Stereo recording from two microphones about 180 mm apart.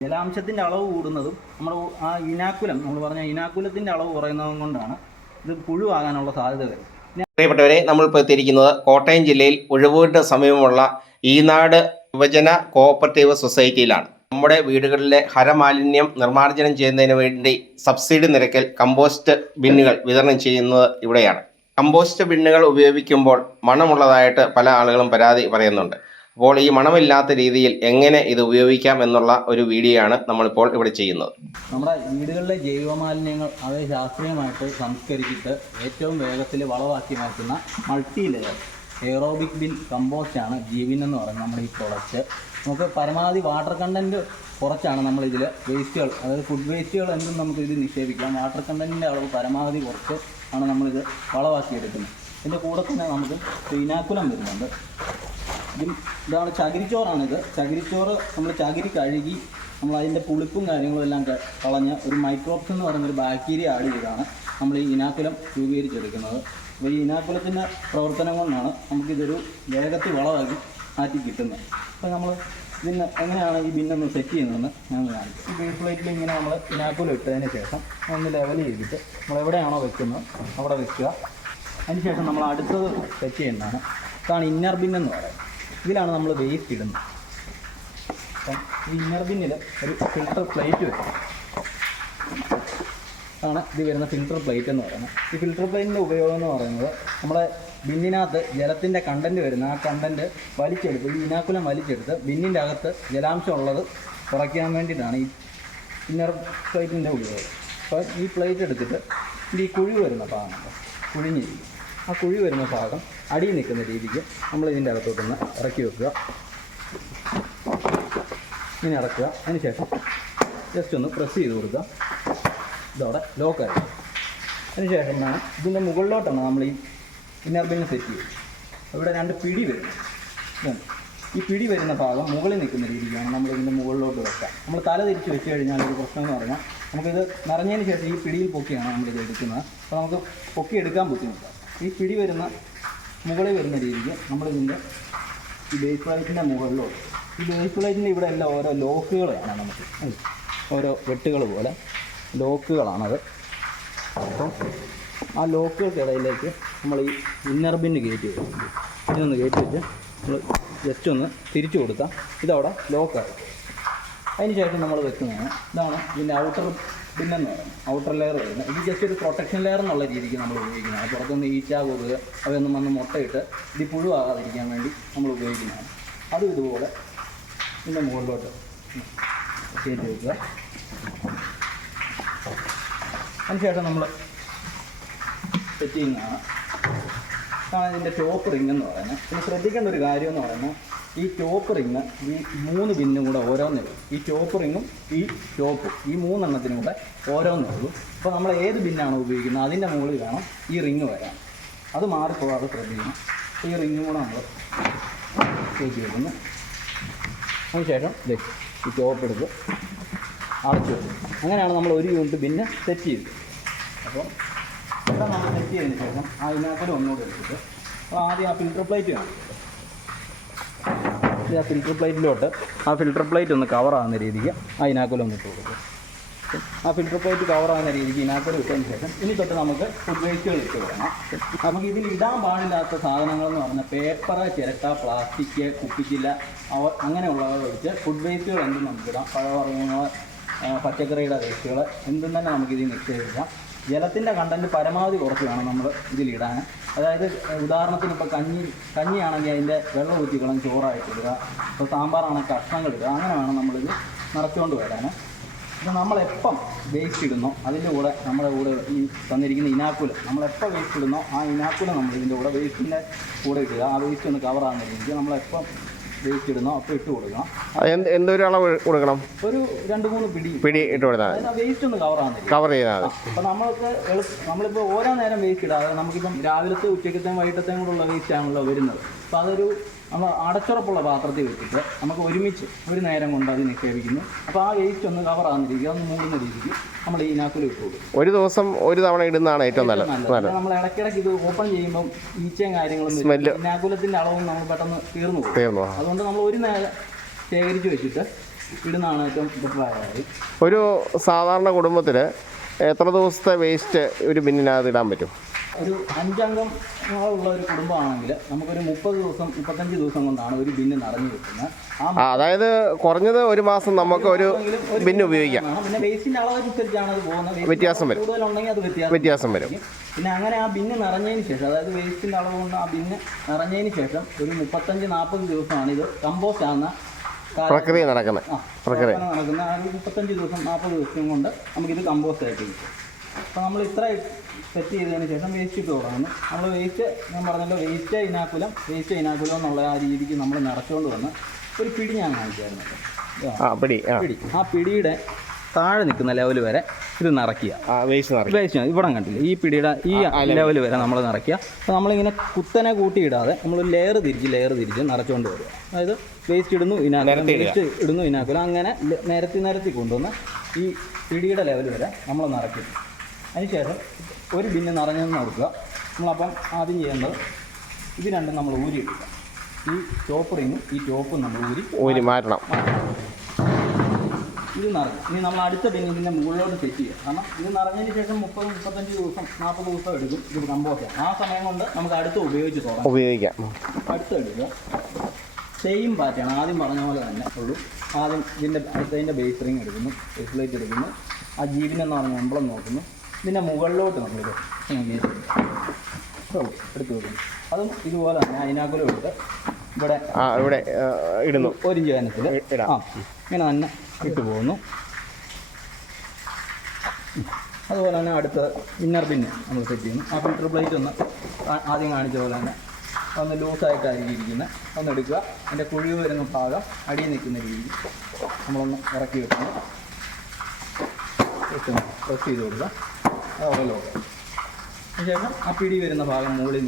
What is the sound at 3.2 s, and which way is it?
Speech, 10° left (ahead or behind).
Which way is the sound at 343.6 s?
15° right (ahead or behind).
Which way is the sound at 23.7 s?
5° right (ahead or behind).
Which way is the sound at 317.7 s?
5° left (ahead or behind).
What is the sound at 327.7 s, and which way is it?
Speech, 10° left (ahead or behind).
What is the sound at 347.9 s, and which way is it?
Speech, 35° right (ahead or behind).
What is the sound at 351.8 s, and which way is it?
Speech, 25° left (ahead or behind).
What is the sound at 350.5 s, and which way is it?
Speech, 5° right (ahead or behind).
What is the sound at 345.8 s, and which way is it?
Speech, 15° left (ahead or behind).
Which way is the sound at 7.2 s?
5° left (ahead or behind).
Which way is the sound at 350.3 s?
30° right (ahead or behind).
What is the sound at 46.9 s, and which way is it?
Speech, 15° left (ahead or behind).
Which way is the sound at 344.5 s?
40° left (ahead or behind).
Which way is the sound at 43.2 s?
15° left (ahead or behind).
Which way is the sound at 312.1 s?
5° left (ahead or behind).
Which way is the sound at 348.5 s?
5° right (ahead or behind).